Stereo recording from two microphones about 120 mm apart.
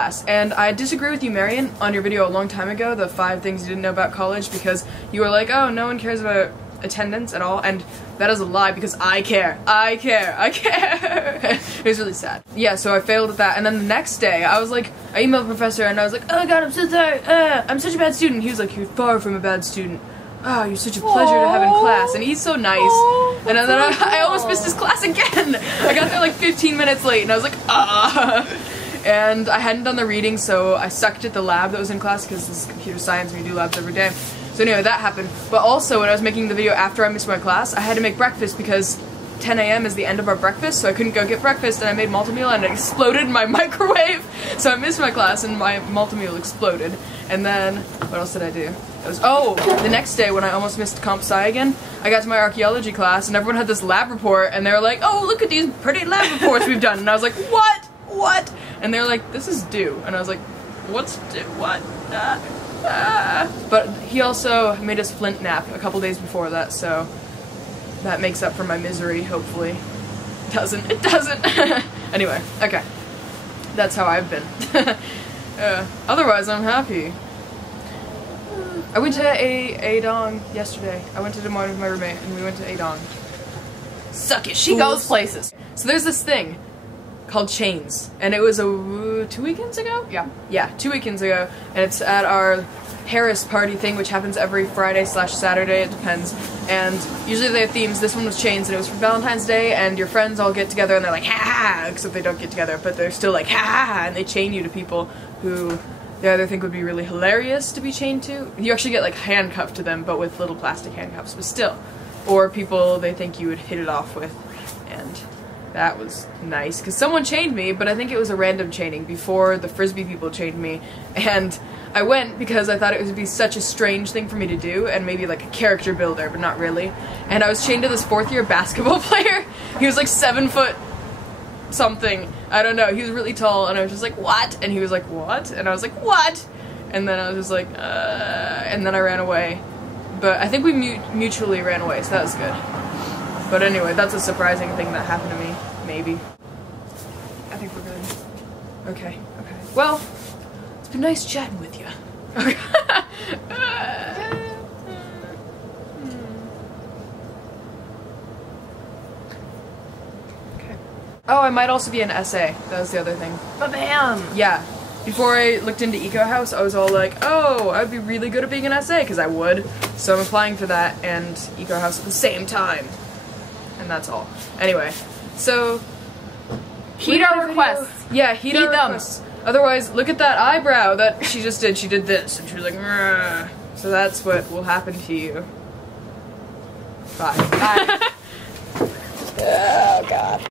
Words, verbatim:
And I disagree with you, Marion, on your video a long time ago, the five things you didn't know about college, because you were like, oh, no one cares about attendance at all, and that is a lie, because I care. I care. I care. It was really sad. Yeah, so I failed at that, and then the next day, I was like, I emailed the professor, and I was like, oh god, I'm so sorry, uh, I'm such a bad student. He was like, you're far from a bad student. Oh, you're such a pleasure Aww. to have in class, and he's so nice. Aww, and then I, I almost missed his class again. I got there like fifteen minutes late, and I was like, ah. And I hadn't done the reading, so I sucked at the lab that was in class, because this is computer science and we do labs every day. So anyway, that happened. But also, when I was making the video after I missed my class, I had to make breakfast because ten A M is the end of our breakfast, so I couldn't go get breakfast, and I made multi-meal and it exploded in my microwave. So I missed my class and my multi-meal exploded. And then, what else did I do? It was, oh, the next day when I almost missed comp sci again, I got to my archaeology class and everyone had this lab report and they were like, oh, look at these pretty lab reports we've done. And I was like, what? What? And they're like, this is due. And I was like, what's due? What? Ah, ah. But he also made us flint nap a couple days before that, so that makes up for my misery, hopefully. It doesn't. It doesn't. Anyway, okay. That's how I've been. uh, otherwise, I'm happy. I went to a Adong yesterday. I went to Des Moines with my roommate, and we went to Adong. Suck it. She Fools. goes places. So there's this thing called Chains, and it was a uh, two weekends ago? Yeah. Yeah, two weekends ago, and it's at our Harris party thing, which happens every Friday slash Saturday, it depends, and usually they have themes. This one was Chains, and it was for Valentine's Day, and your friends all get together, and they're like, ha ha, except they don't get together, but they're still like, ha ha, and they chain you to people who they either think would be really hilarious to be chained to. You actually get like handcuffed to them, but with little plastic handcuffs, but still. Or people they think you would hit it off with, and that was nice, because someone chained me, but I think it was a random chaining before the Frisbee people chained me, and I went because I thought it would be such a strange thing for me to do, and maybe like a character builder, but not really. And I was chained to this fourth year basketball player. He was like seven foot something. I don't know. He was really tall, and I was just like, what? And he was like, what? And I was like, what? And then I was just like, uh, and then I ran away. But I think we mu mutually ran away, so that was good. But anyway, that's a surprising thing that happened to me. Maybe. I think we're good. Okay, okay. Well, it's been nice chatting with you. Okay. Oh, I might also be an essay. That was the other thing. Ba-bam! Yeah. Before I looked into Eco House, I was all like, oh, I'd be really good at being an essay, because I would. So I'm applying for that and Eco House at the same time. And that's all. Anyway, so heed our requests. Yeah, heed, heed our them. requests. Otherwise, look at that eyebrow that she just did. She did this, and she was like, Rrr. So that's what will happen to you. Bye. Bye. Oh, God.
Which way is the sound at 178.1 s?
5° left (ahead or behind).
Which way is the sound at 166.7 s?
5° left (ahead or behind).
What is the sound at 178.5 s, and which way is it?
Speech, 5° right (ahead or behind).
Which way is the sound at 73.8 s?
10° left (ahead or behind).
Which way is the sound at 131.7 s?
5° left (ahead or behind).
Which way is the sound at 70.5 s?
5° left (ahead or behind).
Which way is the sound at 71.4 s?
5° left (ahead or behind).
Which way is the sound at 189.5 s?
40° left (ahead or behind).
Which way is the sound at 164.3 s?
5° left (ahead or behind).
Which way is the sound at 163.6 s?
5° right (ahead or behind).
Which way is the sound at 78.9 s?
5° left (ahead or behind).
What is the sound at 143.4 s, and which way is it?
Speech, 5° left (ahead or behind).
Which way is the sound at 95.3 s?
5° left (ahead or behind).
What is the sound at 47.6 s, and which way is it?
Speech, 5° left (ahead or behind).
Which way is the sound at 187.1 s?
Centre (ahead or behind).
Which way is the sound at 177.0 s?
10° right (ahead or behind).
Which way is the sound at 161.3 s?
5° left (ahead or behind).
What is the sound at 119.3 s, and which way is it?
A woman's voice, 5° left (ahead or behind).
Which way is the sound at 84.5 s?
5° right (ahead or behind).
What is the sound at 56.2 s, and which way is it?
Speech, 5° right (ahead or behind).